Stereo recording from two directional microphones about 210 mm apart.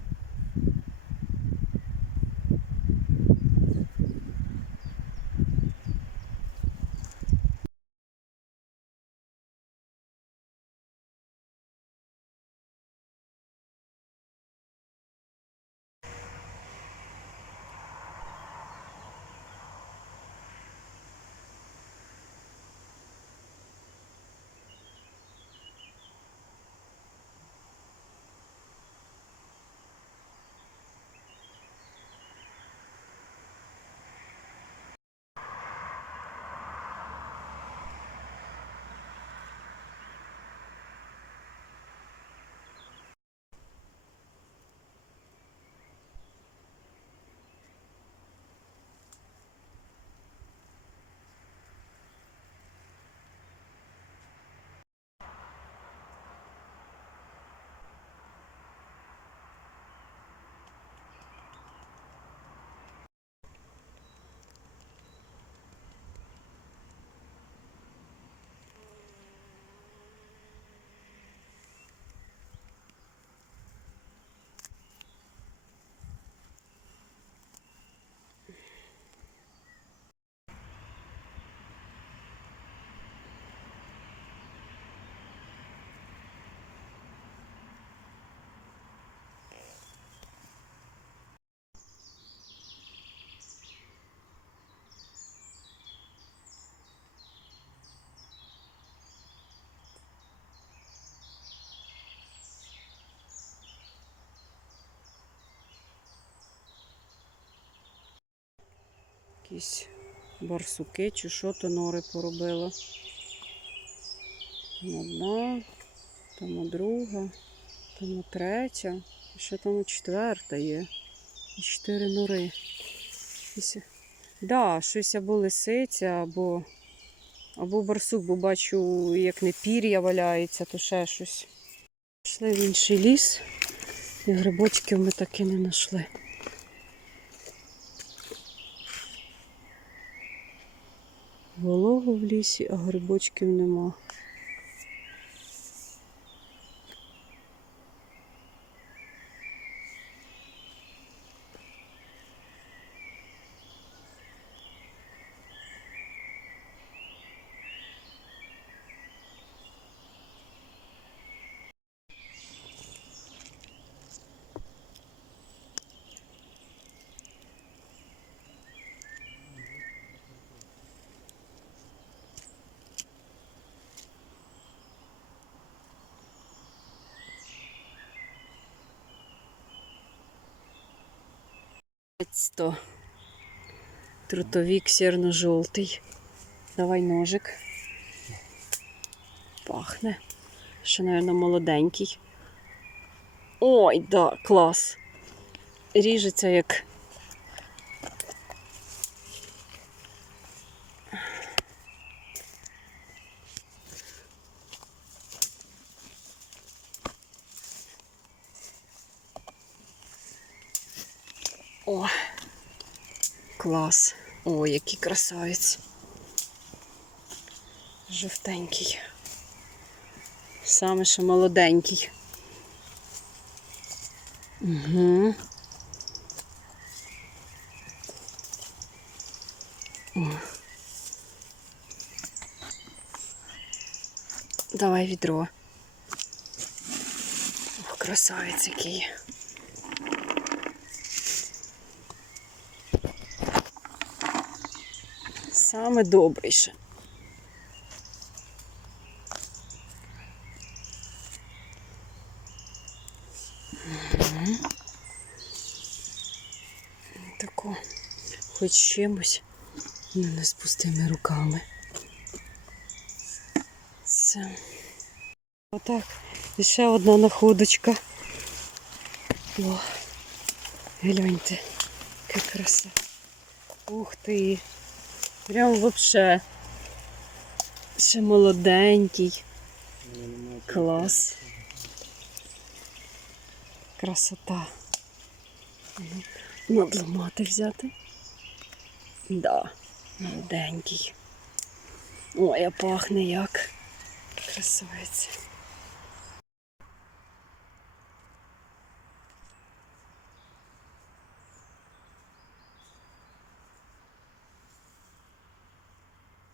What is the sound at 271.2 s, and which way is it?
Speech, 10° right (ahead or behind).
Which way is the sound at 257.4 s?
5° left (ahead or behind).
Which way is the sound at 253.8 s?
Centre (ahead or behind).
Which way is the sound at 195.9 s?
Centre (ahead or behind).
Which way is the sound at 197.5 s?
20° right (ahead or behind).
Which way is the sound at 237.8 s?
5° right (ahead or behind).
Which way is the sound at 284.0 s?
5° right (ahead or behind).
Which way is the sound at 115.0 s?
5° right (ahead or behind).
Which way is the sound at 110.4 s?
Centre (ahead or behind).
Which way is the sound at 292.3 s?
10° right (ahead or behind).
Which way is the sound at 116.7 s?
5° right (ahead or behind).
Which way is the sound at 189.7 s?
5° right (ahead or behind).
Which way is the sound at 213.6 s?
Centre (ahead or behind).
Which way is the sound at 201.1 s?
10° right (ahead or behind).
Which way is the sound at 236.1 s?
45° right (ahead or behind).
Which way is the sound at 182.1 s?
20° right (ahead or behind).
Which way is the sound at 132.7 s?
25° right (ahead or behind).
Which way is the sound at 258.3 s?
Centre (ahead or behind).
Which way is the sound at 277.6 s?
30° right (ahead or behind).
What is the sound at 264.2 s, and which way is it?
Speech, centre (ahead or behind).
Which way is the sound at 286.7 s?
15° right (ahead or behind).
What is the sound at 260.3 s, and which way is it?
Speech, 15° left (ahead or behind).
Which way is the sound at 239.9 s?
35° right (ahead or behind).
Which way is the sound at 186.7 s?
10° right (ahead or behind).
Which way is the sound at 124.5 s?
10° right (ahead or behind).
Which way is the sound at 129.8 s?
5° left (ahead or behind).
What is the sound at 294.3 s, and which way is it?
Whispering, 45° right (ahead or behind).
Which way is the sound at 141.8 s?
20° right (ahead or behind).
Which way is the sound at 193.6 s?
Centre (ahead or behind).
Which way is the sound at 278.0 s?
10° right (ahead or behind).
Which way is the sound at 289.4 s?
10° right (ahead or behind).